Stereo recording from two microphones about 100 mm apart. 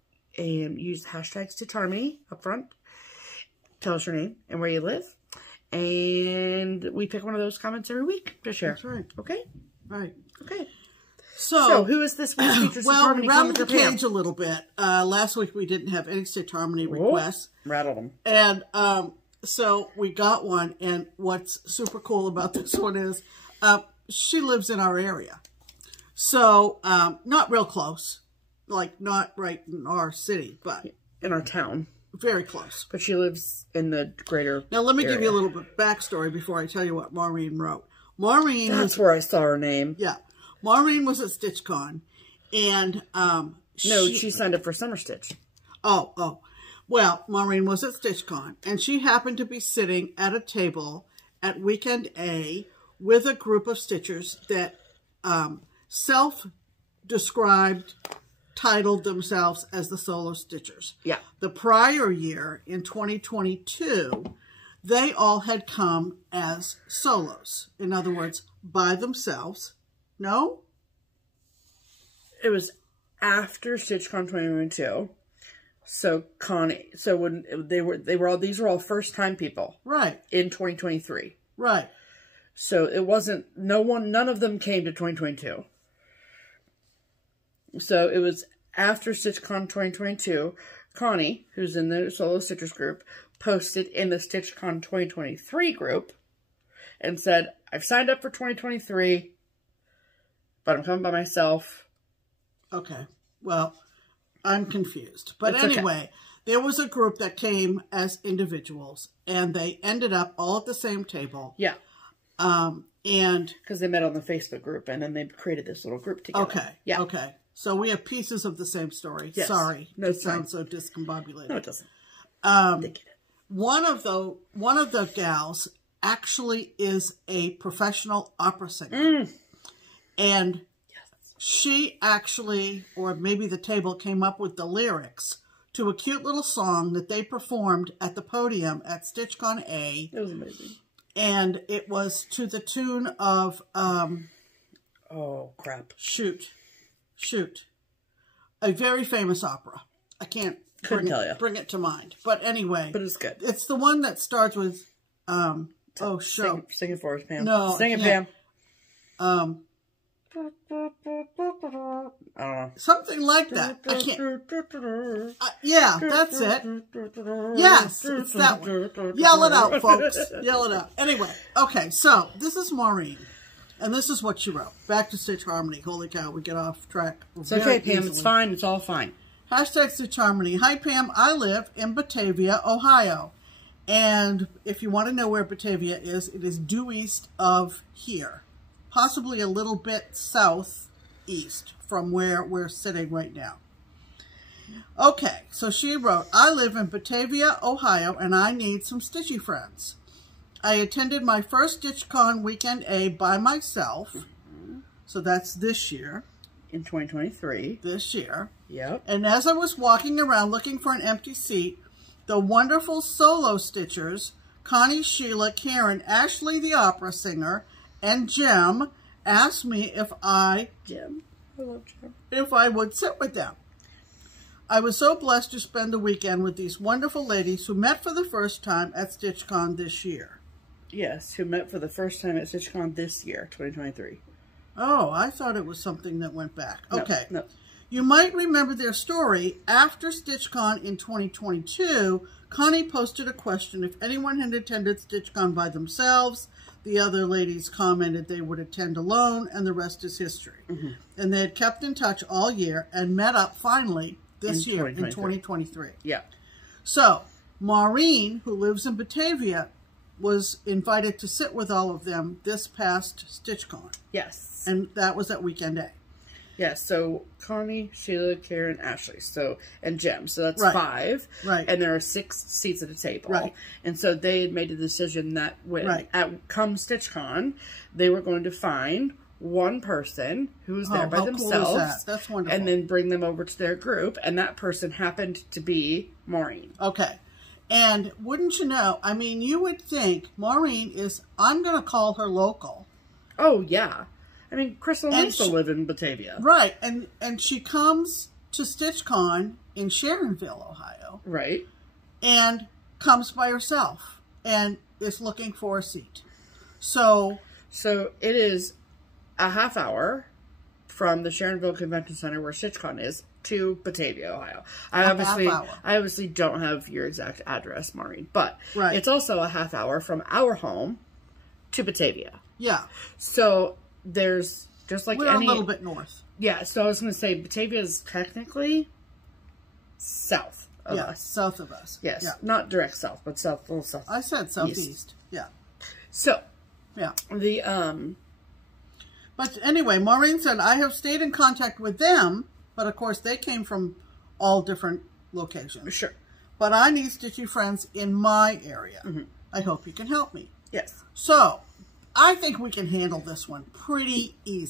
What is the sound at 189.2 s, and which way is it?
Speech, 45° right (ahead or behind).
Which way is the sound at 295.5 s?
20° left (ahead or behind).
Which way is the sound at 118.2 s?
45° right (ahead or behind).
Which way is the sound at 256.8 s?
50° right (ahead or behind).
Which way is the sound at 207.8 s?
45° right (ahead or behind).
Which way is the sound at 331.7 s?
35° right (ahead or behind).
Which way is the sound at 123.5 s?
55° right (ahead or behind).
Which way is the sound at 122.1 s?
50° right (ahead or behind).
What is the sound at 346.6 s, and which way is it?
Speech, 45° right (ahead or behind).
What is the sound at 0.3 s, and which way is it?
Speech, 25° left (ahead or behind).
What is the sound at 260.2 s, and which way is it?
Speech, 45° right (ahead or behind).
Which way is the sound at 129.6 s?
45° right (ahead or behind).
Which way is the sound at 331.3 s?
45° right (ahead or behind).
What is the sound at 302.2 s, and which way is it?
A woman's voice, 50° right (ahead or behind).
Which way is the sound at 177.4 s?
30° left (ahead or behind).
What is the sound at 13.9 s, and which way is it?
Speech, 45° right (ahead or behind).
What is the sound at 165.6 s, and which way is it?
A woman's voice, 40° right (ahead or behind).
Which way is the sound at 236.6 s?
50° right (ahead or behind).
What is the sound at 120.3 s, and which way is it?
Speech, 50° right (ahead or behind).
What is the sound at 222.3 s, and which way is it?
A woman's voice, 50° right (ahead or behind).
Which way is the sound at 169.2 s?
45° right (ahead or behind).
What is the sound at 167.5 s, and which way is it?
Speech, 45° right (ahead or behind).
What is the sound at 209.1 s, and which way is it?
Speech, 50° right (ahead or behind).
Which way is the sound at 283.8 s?
20° left (ahead or behind).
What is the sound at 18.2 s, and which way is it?
Speech, 50° right (ahead or behind).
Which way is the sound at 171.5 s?
45° right (ahead or behind).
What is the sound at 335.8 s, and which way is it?
A woman's voice, 30° left (ahead or behind).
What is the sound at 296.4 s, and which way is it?
Speech, 50° right (ahead or behind).